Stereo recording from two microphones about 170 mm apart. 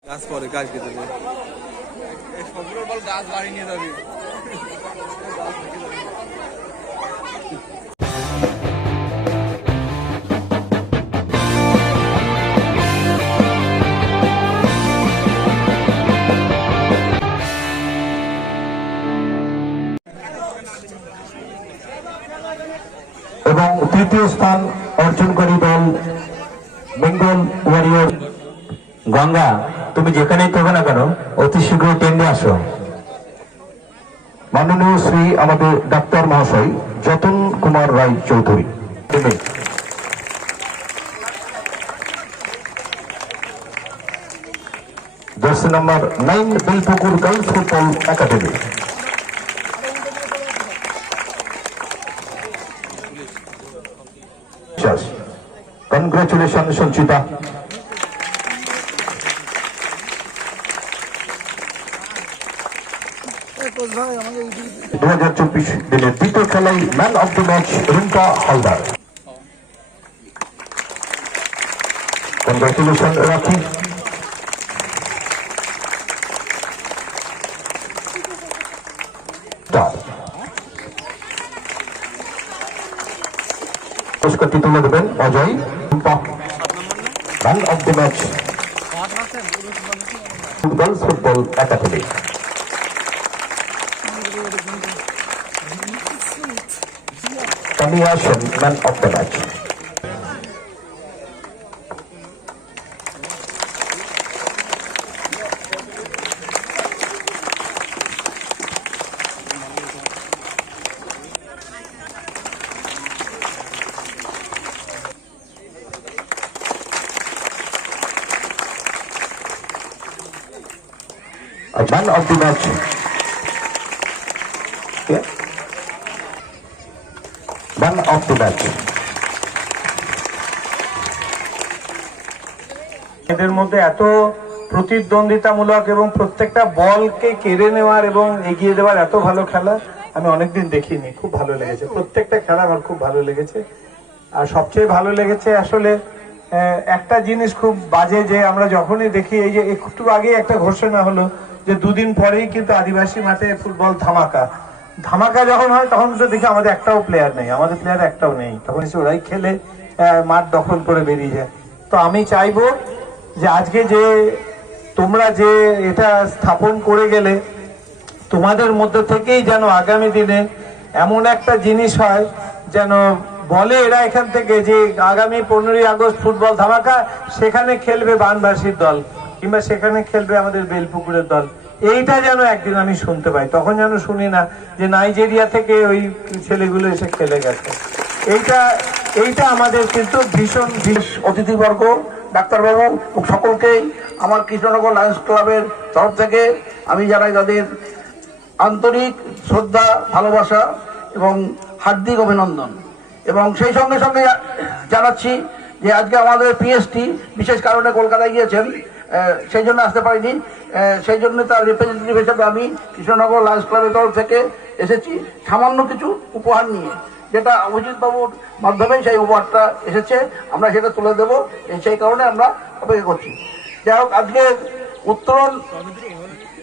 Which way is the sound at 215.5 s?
10° left (ahead or behind).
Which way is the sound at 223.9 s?
15° left (ahead or behind).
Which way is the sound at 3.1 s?
25° left (ahead or behind).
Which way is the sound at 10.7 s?
Centre (ahead or behind).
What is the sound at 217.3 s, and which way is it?
A man's voice, 10° left (ahead or behind).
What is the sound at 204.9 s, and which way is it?
A man's voice, 20° left (ahead or behind).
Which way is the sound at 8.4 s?
Centre (ahead or behind).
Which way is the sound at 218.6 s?
10° left (ahead or behind).